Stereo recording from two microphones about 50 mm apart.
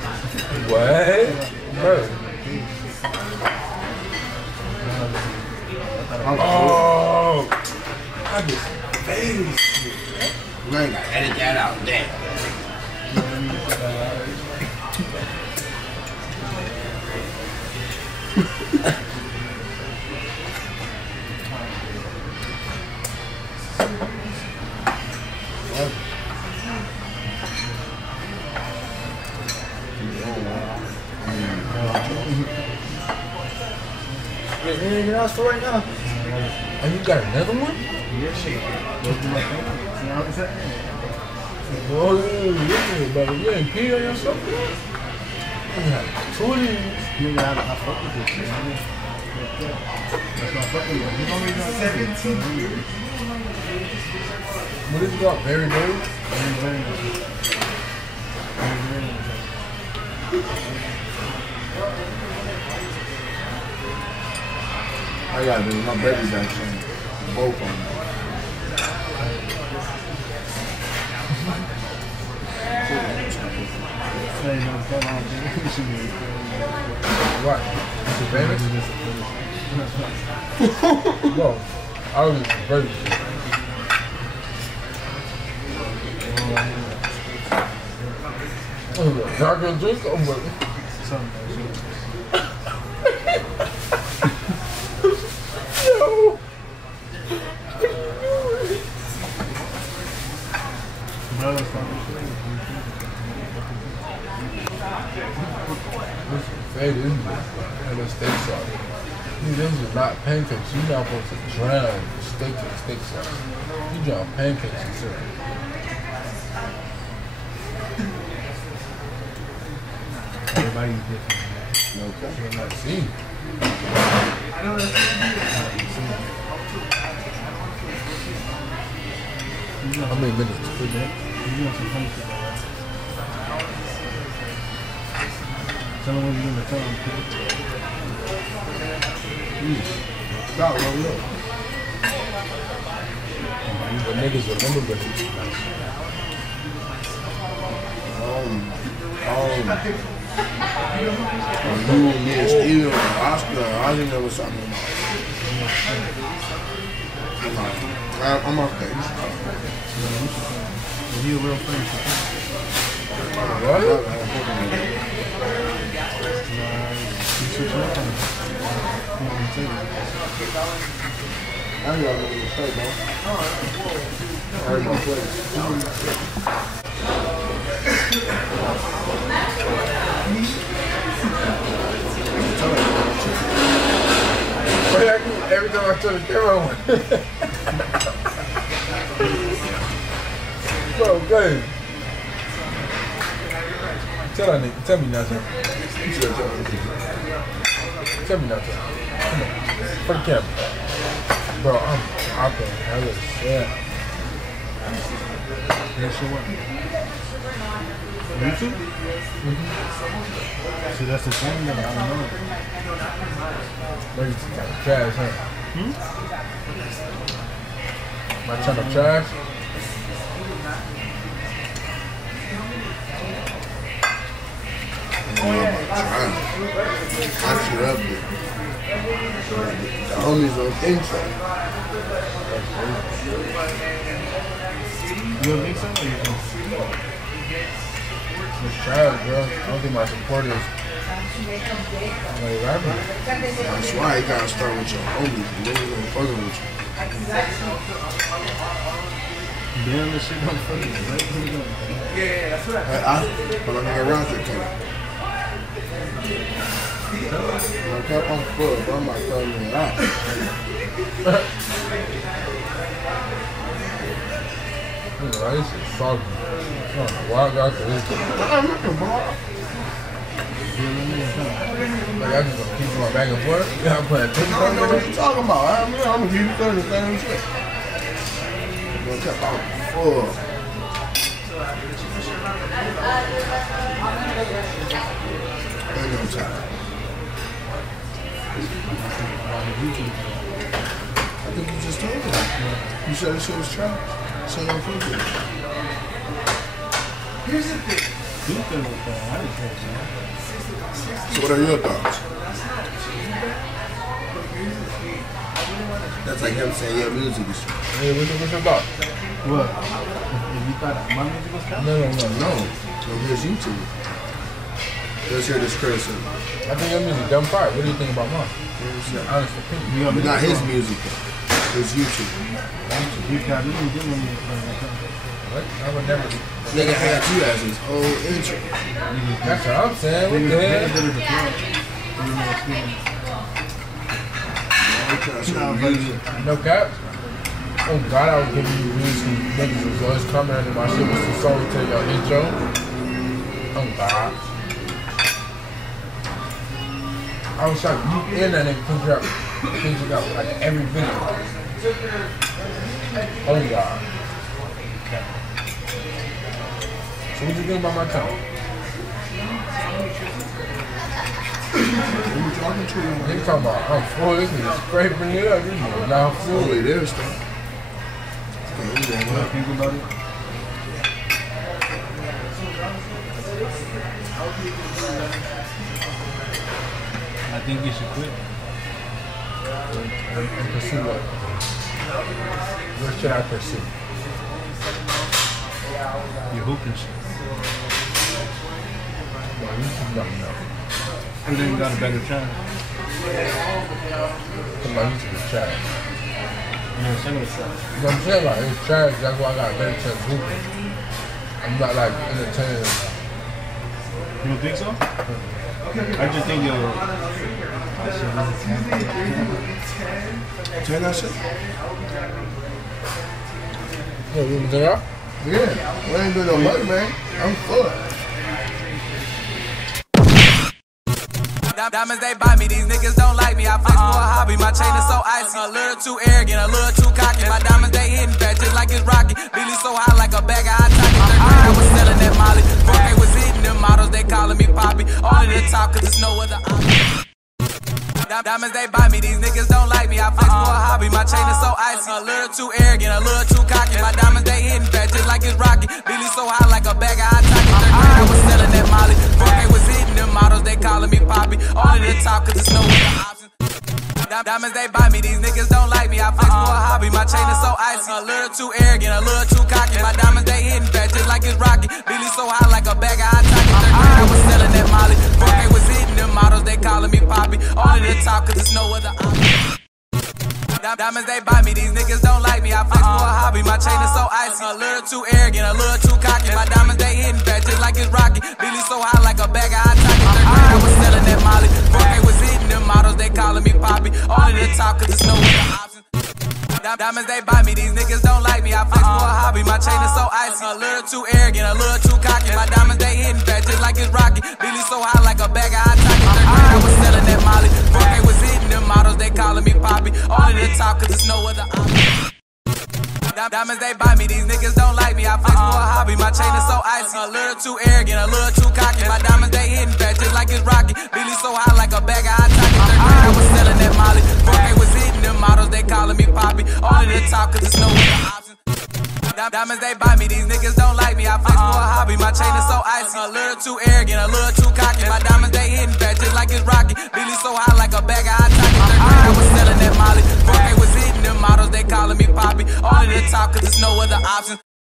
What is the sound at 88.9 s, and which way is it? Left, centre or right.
Speech, centre.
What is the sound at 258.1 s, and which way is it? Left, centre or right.
Speech, centre.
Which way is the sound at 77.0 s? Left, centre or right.
Centre.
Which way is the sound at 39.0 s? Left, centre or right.
Centre.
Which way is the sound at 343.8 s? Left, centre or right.
Centre.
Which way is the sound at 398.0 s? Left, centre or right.
Centre.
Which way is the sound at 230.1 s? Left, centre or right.
Centre.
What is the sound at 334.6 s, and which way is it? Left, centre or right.
Cutlery, centre.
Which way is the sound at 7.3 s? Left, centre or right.
Centre.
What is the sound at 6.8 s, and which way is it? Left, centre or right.
Livestock, centre.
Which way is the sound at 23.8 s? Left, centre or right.
Centre.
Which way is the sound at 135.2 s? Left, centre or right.
Centre.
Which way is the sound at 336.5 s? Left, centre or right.
Centre.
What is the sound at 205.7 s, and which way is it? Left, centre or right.
Dishes, centre.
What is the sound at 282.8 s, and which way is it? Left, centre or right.
Speech, centre.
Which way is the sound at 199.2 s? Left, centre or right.
Centre.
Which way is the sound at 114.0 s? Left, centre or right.
Centre.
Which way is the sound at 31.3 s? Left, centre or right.
Centre.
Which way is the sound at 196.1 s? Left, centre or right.
Centre.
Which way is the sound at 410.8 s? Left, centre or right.
Centre.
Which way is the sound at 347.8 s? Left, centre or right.
Centre.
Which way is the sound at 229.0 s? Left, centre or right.
Centre.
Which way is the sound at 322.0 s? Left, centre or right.
Centre.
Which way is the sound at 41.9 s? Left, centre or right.
Centre.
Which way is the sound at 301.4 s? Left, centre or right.
Centre.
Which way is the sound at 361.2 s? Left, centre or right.
Centre.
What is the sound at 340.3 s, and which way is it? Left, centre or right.
Speech, centre.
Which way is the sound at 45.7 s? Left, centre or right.
Centre.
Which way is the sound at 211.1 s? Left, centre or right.
Centre.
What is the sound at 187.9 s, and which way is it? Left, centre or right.
Chicken, centre.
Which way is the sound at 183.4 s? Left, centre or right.
Centre.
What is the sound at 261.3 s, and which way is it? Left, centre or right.
Speech, centre.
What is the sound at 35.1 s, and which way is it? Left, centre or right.
Speech, left.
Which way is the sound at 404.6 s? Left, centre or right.
Centre.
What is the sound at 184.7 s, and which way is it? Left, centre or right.
Speech, centre.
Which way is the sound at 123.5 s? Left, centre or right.
Centre.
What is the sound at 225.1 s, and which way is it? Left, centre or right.
Speech, centre.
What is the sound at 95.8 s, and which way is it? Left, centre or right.
Whimper, centre.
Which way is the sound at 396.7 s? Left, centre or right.
Centre.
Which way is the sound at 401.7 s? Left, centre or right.
Centre.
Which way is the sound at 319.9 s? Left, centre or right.
Centre.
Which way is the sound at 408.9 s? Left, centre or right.
Centre.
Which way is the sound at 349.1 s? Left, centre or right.
Centre.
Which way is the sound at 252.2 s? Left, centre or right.
Centre.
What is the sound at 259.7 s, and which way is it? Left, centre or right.
Speech, centre.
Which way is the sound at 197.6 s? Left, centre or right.
Centre.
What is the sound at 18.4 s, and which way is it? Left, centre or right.
Music, centre.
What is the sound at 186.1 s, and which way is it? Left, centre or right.
Speech, centre.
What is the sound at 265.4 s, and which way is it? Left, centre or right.
Speech, centre.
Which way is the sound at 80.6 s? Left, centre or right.
Centre.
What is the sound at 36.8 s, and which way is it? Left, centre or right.
Speech, centre.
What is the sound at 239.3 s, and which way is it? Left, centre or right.
Speech, centre.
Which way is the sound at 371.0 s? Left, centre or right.
Centre.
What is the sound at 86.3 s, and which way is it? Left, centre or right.
Dishes, centre.